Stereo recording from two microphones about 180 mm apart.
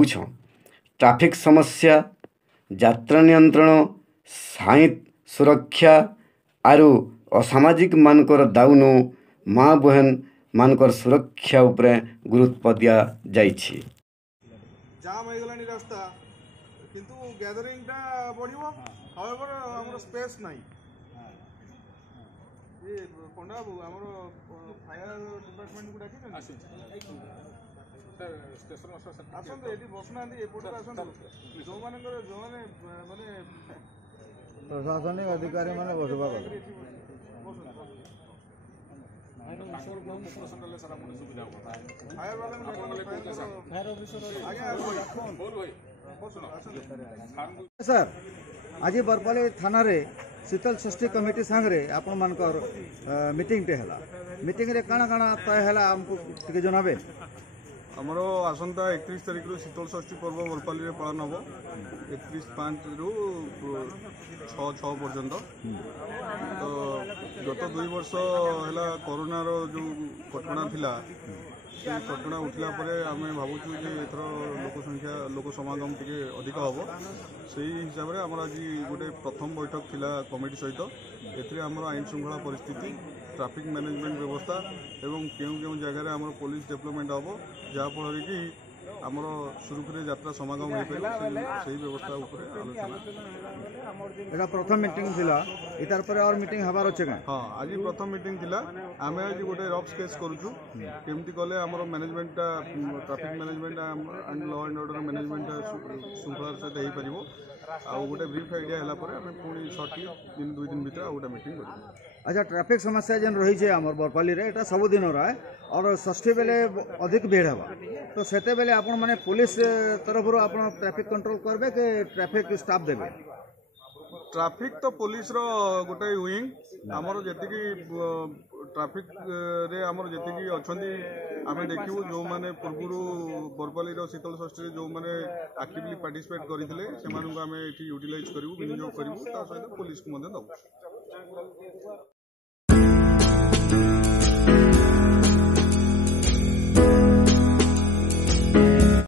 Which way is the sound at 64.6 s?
25° right (ahead or behind).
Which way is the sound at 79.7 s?
25° right (ahead or behind).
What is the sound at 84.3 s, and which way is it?
Speech, 25° right (ahead or behind).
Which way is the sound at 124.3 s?
25° right (ahead or behind).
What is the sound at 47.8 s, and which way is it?
A man's voice, 60° left (ahead or behind).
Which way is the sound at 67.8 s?
Centre (ahead or behind).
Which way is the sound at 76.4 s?
25° right (ahead or behind).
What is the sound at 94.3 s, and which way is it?
A man's voice, 50° left (ahead or behind).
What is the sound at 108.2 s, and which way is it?
A man's voice, 25° right (ahead or behind).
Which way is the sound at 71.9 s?
15° right (ahead or behind).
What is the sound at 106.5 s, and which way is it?
A man's voice, 25° right (ahead or behind).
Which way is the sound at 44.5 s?
10° right (ahead or behind).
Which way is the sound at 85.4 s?
25° right (ahead or behind).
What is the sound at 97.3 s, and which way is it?
A man's voice, 25° right (ahead or behind).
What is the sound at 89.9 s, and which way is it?
A man's voice, 25° right (ahead or behind).